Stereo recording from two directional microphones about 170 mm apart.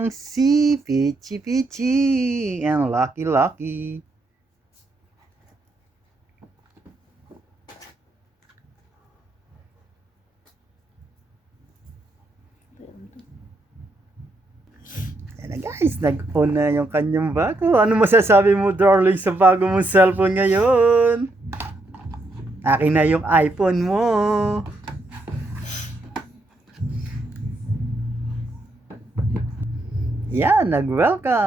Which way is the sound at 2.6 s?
10° right (ahead or behind).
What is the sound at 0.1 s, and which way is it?
Speech, centre (ahead or behind).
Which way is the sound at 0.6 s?
20° right (ahead or behind).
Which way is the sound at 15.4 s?
15° right (ahead or behind).